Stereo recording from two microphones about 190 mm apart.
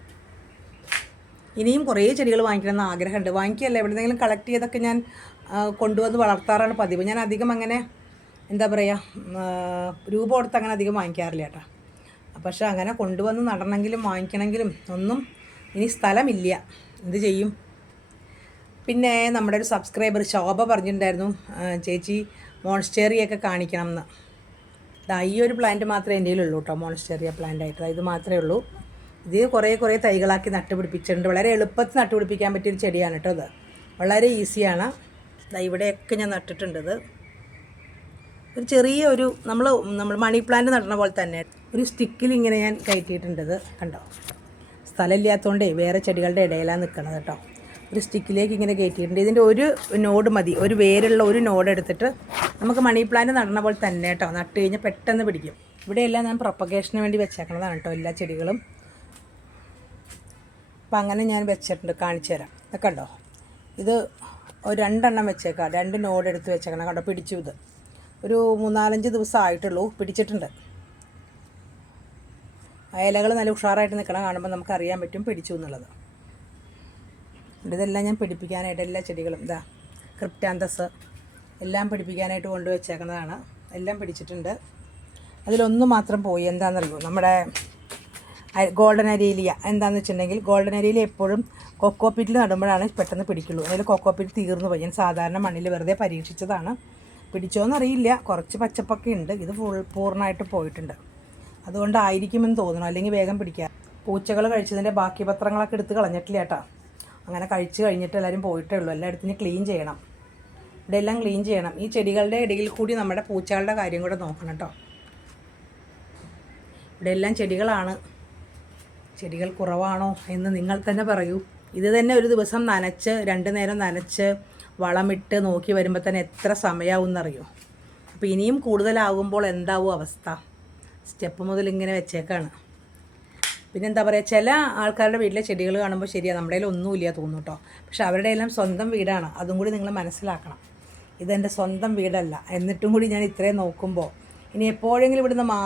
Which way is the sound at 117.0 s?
5° right (ahead or behind).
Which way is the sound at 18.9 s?
Centre (ahead or behind).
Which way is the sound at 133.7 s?
5° right (ahead or behind).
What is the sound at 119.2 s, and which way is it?
Speech, 5° right (ahead or behind).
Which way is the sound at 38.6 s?
5° right (ahead or behind).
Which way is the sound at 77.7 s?
15° right (ahead or behind).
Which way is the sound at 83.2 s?
15° right (ahead or behind).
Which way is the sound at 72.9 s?
15° right (ahead or behind).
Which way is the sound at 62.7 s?
15° right (ahead or behind).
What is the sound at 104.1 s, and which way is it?
A woman's voice, 10° right (ahead or behind).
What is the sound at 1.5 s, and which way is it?
Speech, 5° right (ahead or behind).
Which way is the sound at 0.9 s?
10° right (ahead or behind).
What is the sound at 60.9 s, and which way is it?
A woman's voice, 20° right (ahead or behind).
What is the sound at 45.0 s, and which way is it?
A woman's voice, 15° right (ahead or behind).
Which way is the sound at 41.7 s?
10° right (ahead or behind).